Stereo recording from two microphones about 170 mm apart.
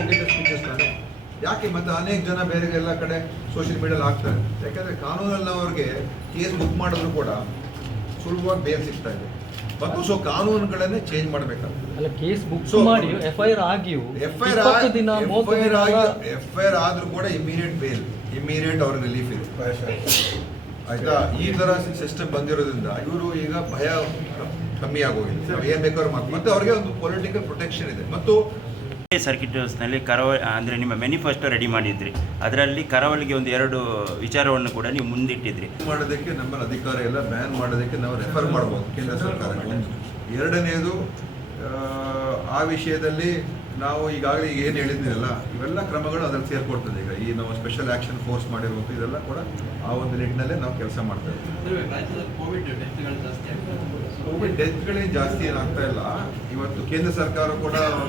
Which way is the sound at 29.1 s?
10° right (ahead or behind).